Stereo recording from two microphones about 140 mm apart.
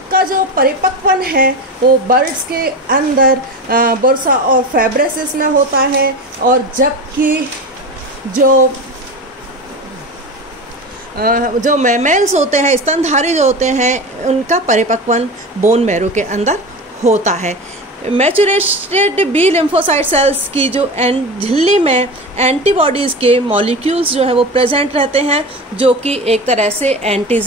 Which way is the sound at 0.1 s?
90° right.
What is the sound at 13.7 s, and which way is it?
Speech, 55° right (ahead or behind).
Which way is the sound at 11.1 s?
90° right.